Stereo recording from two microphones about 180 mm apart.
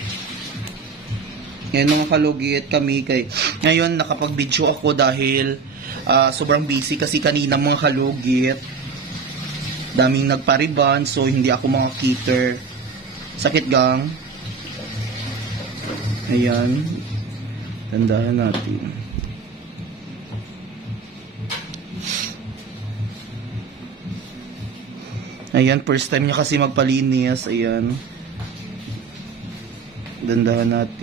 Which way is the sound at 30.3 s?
65° right (ahead or behind).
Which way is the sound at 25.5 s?
70° right (ahead or behind).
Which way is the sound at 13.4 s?
70° right (ahead or behind).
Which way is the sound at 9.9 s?
65° right (ahead or behind).